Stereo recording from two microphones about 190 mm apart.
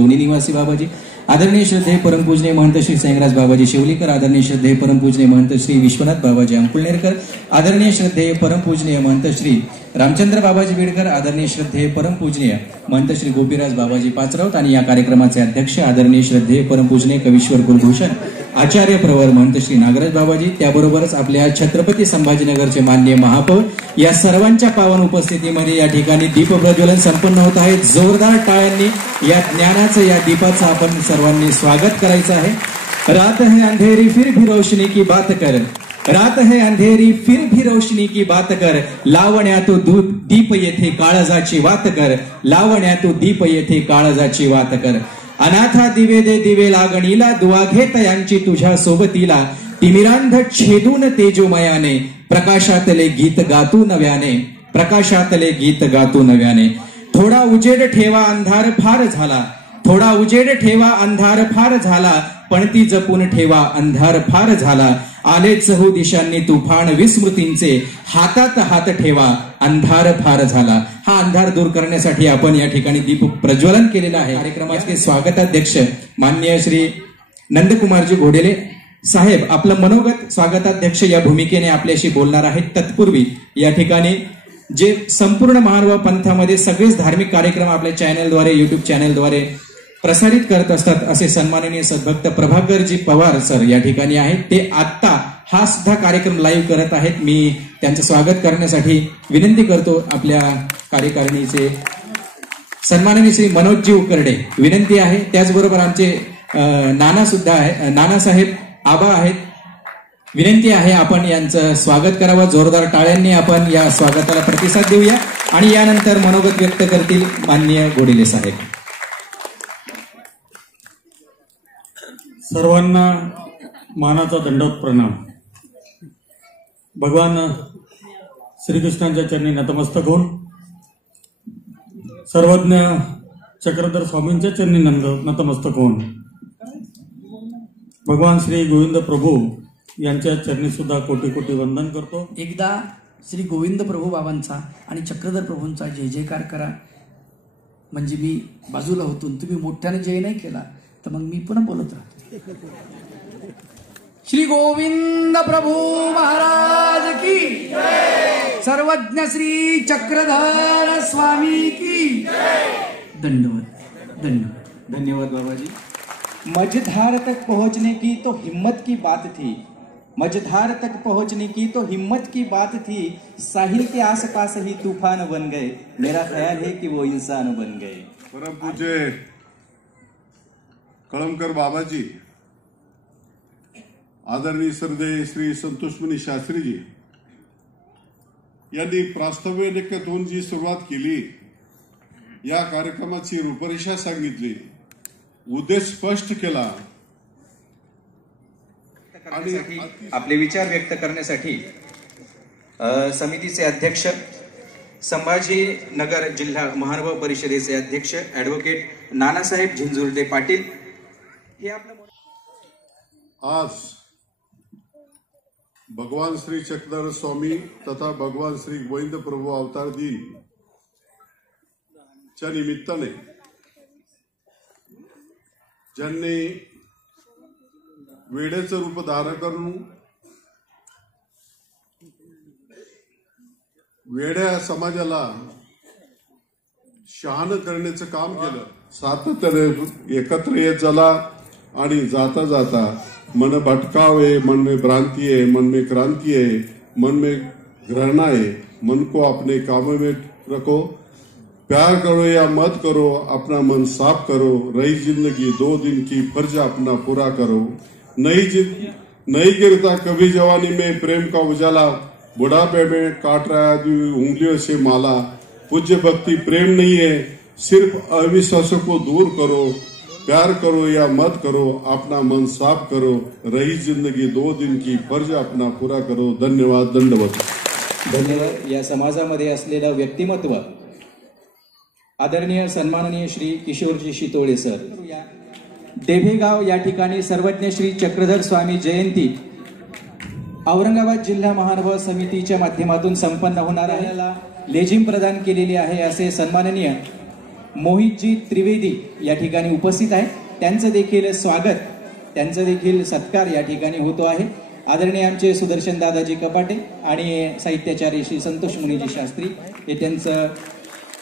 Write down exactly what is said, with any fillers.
निवासी बाबाजी, आदरणीय श्रद्धेय परमपूजनीय महंत श्री साईंगराज बाबाजी शिवलीकर, आदरणीय श्रद्धेय परमपूजनीय महंत श्री विश्वनाथ बाबाजी अंकुलनेरकर, आदरणीय श्रद्धेय परमपूजनीय महंत श्री रामचंद्र बाबाजी बीडकर, आदरणीय श्रद्धेय परमपूजनीय महंत श्री गोपीराज बाबाजी पाचरावत आणि या कार्यक्रमाचे अध्यक्ष आदरणीय श्रद्धेय परमपूजनीय कवीश्वर कुलभूषण आचार्य प्रवर महंत श्री नागराज बाबाजी, त्याबरोबरच आपल्या छत्रपती संभाजीनगरचे माननीय महापौर, या सर्वांच्या पावन उपस्थितीमध्ये या ठिकाणी दीप प्रज्वलन संपन्न होत आहे। जोरदार टाळ्यांनी या ज्ञानाचं, या दीपाचं आपण सर्वांनी स्वागत करायचं आहे। रात है अंधेरी फिर भी रोशनी की बात कर, रात है अंधेरी फिर भी रोशनी की बात कर, लावण्या तो दीप येथे काळजाची वात कर, लावण्या तो दीप येथे काळजाची वात कर। अनाथा दिवे दे दिवे लागणीला, दुआ घेत यांची तुझ्या सोबतीला, तिमिरांध छेदून तेजोमयाने, प्रकाशातले गीत गातू नव्याने, प्रकाशातले गीत गातू नव्याने। थोडा उजेड ठेवा अंधार फार झाला, थोडा उजेड ठेवा अंधार फार झाला, पण ती जपून ठेवा अंधार फार झाला। आले चहू दिशांनी तुफान विस्मृतींचे, हातात हात ठेवा अंधार फार झाला। हा अंधार दूर करण्यासाठी आपण या ठिकाणी दीप प्रज्वलन केलेला आहे। कार्यक्रमाचे स्वागताध्यक्ष माननीय श्री नंदकुमारजी घोडेले साहेब आपलं मनोगत स्वागताध्यक्ष या भूमिकेने आपल्याशी बोलणार आहेत। तत्पूर्वी या ठिकाणी जे संपूर्ण महानुभाव पंथामध्ये सगळेच धार्मिक कार्यक्रम आपल्या चॅनलद्वारे, युट्यूब चॅनलद्वारे प्रसारित करत असतात असे सन्माननीय सद्भक्त प्रभाकरजी पवार सर या ठिकाणी आहेत। ते आता हा सुद्धा कार्यक्रम लाईव्ह करत आहेत। मी त्यांचं स्वागत करण्यासाठी विनंती करतो आपल्या कार्यकारिणीचे सन्माननीय श्री मनोजजी उकरडे, विनंती आहे। त्याचबरोबर आमचे नाना सुद्धा आहे, नानासाहेब आबा आहेत, विनंती आहे आपण यांचं स्वागत करावं। जोरदार टाळ्यांनी आपण या स्वागताला प्रतिसाद देऊया आणि यानंतर मनोगत व्यक्त करतील माननीय घोडेले साहेब। सर्वांना मानाचा दंडवत प्रणाम। भगवान श्रीकृष्णांच्या चरणी नतमस्तक होऊन सर्वज्ञ चक्रधर स्वामींच्या चरणी नतमस्तक होऊन भगवान श्री गोविंद प्रभू यांच्या चरणी सुद्धा कोटी कोटी वंदन करतो। एकदा श्री गोविंद प्रभू बाबांचा आणि चक्रधर प्रभूंचा जय जयकार करा। म्हणजे मी बाजूला होतो, तुम्ही मोठ्याने जय नाही केला तर मग मी पुन्हा बोलत राहतो। श्री गोविंद प्रभू महाराज की जय, सर्वज्ञ श्री चक्रधर स्वामी की जय। दंडवत दंडवत। धन्यवाद बाबाजी। मझधार तक पहुंचने की तो हिम्मत की बात थी, मझधार तक पहुंचने की तो हिम्मत की बात थी, साहिल के आसपास ही तूफान बन गए। मेरा ख्याल है कि वो इंसान बन गए। परम पूज्य कळमकर बाबाजी, आदरणीय श्रद्धेय श्री संतोषमणी शास्त्रीजी यांनी प्रास्ताविकेतून जी सुरुवात केली, या कार्यक्रमाची रूपरेषा सांगितली, उद्देश स्पष्ट केला आणि आपले विचार व्यक्त करण्यासाठी समितीचे अध्यक्ष, संभाजीनगर जिल्हा महानुभाव परिषदेचे अध्यक्ष ॲडव्होकेट नानासाहेब झिंजुर्डे पाटील हे आपलं आज भगवान श्री चक्रधर स्वामी तथा भगवान श्री गोविंद प्रभु अवतार दिन च्या निमित्ताने ज्यांनी वेडेचं रूप धारण करून वेड्या समाजाला शहाण करण्याचं काम केलं, सातत्याने एकत्र येत झाला आणि जाता जाता मन भटकावे, मन में भ्रांति है, मन में क्रांति है, मन में घृणा है, मन को अपने कामों में रखो, प्यार करो या मत करो, अपना मन साफ करो, रही जिंदगी दो दिन की, फर्ज अपना पूरा करो, नहीं नहीं गिरता कभी जवानी में प्रेम का उजाला, बुढ़ापे में काट रहा है उंगलियों से माला, पूज्य भक्ति प्रेम नहीं है, सिर्फ अविश्वासों को दूर करो, प्यार करो या मत करो, अपना मन साफ करो, रही जिंदगी दो दिन की, फर्ज अपना पूरा करो। धन्यवाद, दंडवत। धन्यवाद। या समाजामध्ये असलेलं व्यक्तिमत्व आदरणीय सन्माननीय श्री किशोरजी शितोळे सर। देभेगाव या ठिकाणी सर्वज्ञ श्री चक्रधर स्वामी जयंती औरंगाबाद जिल्हा महानुभाव समितीच्या माध्यमातून संपन्न होणार आहे। लेझिम प्रदान केलेली आहे असे सन्माननीय मोहितजी त्रिवेदी या ठिकाणी उपस्थित आहेत, त्यांचं देखील स्वागत, त्यांचं देखील सत्कार या ठिकाणी होतो आहे। आदरणीय आमचे सुदर्शन दादाजी कपाटे आणि साहित्याचार्य श्री संतोष मुनीजी शास्त्री हे त्यांचं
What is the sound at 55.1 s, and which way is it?
A man's voice, 30° right (ahead or behind).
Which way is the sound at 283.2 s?
50° left (ahead or behind).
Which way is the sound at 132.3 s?
30° right (ahead or behind).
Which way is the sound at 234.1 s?
20° right (ahead or behind).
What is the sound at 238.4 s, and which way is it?
A man's voice, 35° right (ahead or behind).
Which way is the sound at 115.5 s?
35° right (ahead or behind).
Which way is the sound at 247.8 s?
35° right (ahead or behind).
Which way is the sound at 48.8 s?
30° right (ahead or behind).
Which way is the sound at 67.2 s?
30° right (ahead or behind).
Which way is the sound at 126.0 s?
55° left (ahead or behind).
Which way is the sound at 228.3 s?
20° right (ahead or behind).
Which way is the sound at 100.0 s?
60° right (ahead or behind).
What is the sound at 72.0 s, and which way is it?
Speech, 30° right (ahead or behind).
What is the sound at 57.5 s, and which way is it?
A man's voice, 30° right (ahead or behind).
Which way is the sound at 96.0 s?
30° right (ahead or behind).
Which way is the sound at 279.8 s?
40° right (ahead or behind).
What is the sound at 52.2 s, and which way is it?
A man's voice, 30° right (ahead or behind).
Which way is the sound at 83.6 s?
35° right (ahead or behind).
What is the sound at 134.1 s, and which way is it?
A man's voice, 30° right (ahead or behind).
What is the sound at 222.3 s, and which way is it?
A man's voice, 20° right (ahead or behind).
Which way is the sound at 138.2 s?
30° right (ahead or behind).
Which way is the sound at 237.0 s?
20° right (ahead or behind).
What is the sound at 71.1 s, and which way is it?
Speech, 50° right (ahead or behind).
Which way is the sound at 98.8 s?
30° right (ahead or behind).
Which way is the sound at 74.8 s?
90° left.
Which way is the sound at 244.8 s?
35° right (ahead or behind).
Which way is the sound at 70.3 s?
35° right (ahead or behind).